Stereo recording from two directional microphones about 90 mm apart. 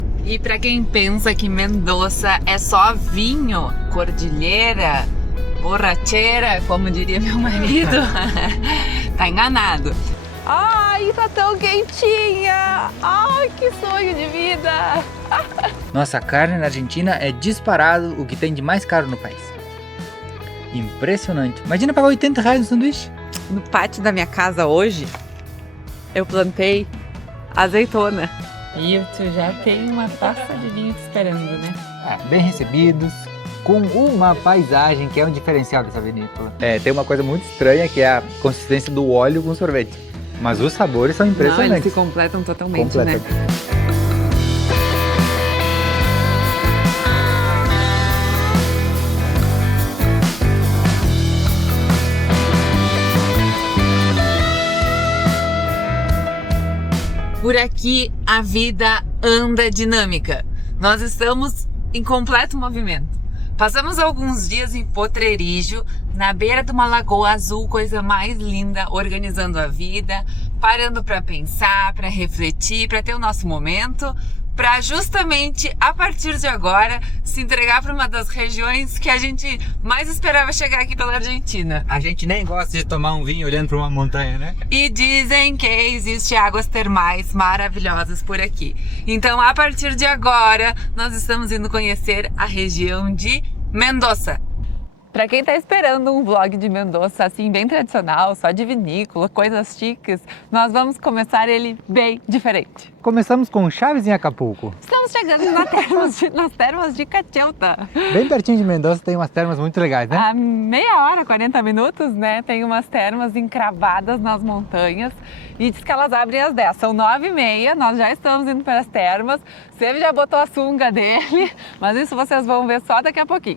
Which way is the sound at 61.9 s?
10° right (ahead or behind).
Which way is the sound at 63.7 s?
10° right (ahead or behind).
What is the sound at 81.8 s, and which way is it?
Speech, 20° right (ahead or behind).